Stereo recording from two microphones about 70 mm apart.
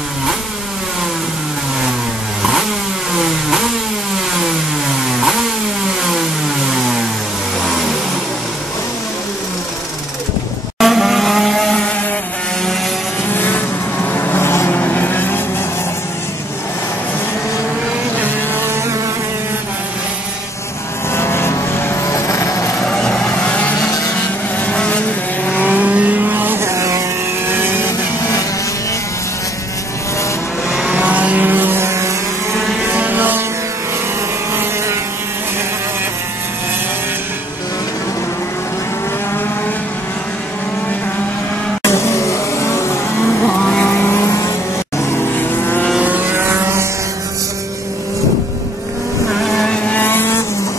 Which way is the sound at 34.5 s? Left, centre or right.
Right.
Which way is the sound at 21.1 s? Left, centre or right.
Left.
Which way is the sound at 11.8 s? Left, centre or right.
Left.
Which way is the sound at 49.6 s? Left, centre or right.
Centre.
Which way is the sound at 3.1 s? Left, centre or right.
Centre.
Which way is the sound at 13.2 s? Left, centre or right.
Left.